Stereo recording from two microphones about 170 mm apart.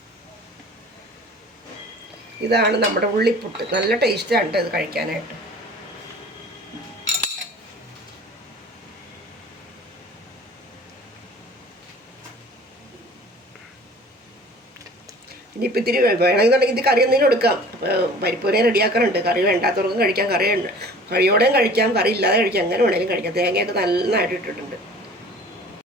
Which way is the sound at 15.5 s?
65° right (ahead or behind).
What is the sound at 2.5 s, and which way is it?
Speech, 75° right (ahead or behind).